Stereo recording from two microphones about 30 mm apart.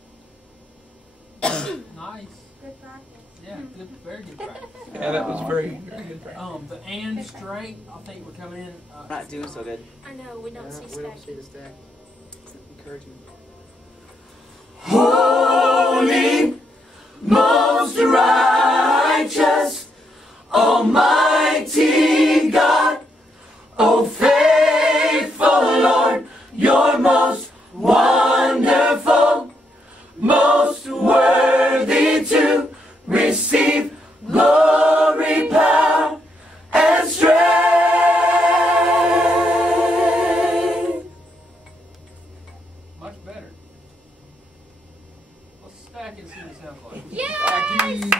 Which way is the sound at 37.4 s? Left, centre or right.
Right.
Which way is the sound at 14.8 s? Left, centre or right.
Centre.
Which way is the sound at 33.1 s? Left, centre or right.
Right.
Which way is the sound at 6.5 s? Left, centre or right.
Centre.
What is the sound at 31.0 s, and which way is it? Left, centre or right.
Choir, right.